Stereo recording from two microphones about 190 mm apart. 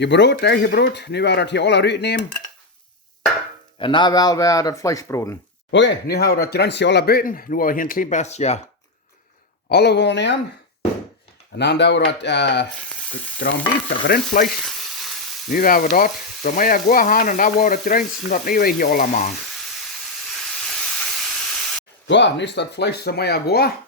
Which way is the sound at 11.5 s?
65° left (ahead or behind).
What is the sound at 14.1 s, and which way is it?
Frying, 50° left (ahead or behind).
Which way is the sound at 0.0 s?
65° left (ahead or behind).